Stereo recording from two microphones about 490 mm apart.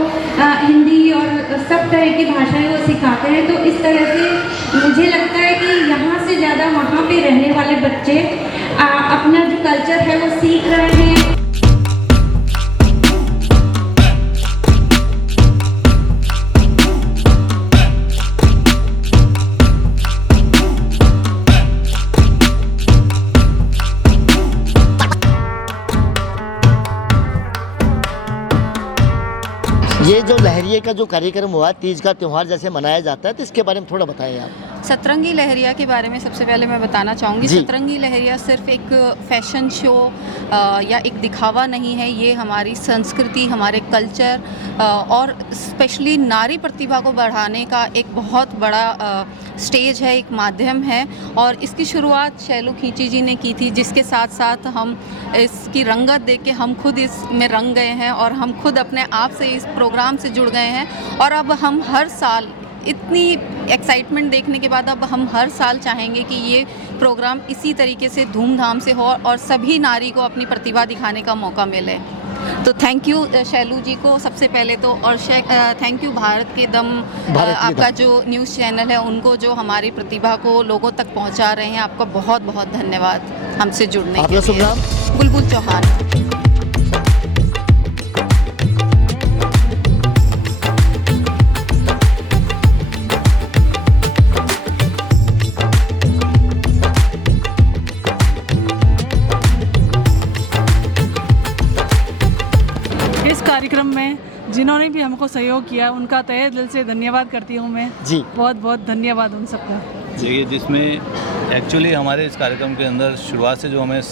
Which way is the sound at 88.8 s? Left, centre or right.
Centre.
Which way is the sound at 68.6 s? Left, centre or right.
Right.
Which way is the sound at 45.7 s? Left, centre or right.
Right.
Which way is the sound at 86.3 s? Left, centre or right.
Centre.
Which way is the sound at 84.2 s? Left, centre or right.
Centre.